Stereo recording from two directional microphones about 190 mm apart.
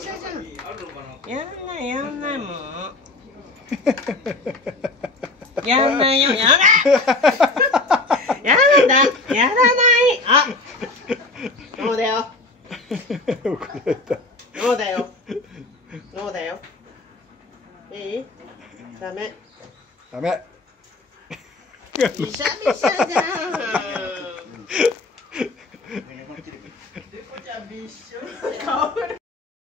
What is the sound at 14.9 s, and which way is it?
Chuckle, 5° right (ahead or behind).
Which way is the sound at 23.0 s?
5° right (ahead or behind).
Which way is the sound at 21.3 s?
Centre (ahead or behind).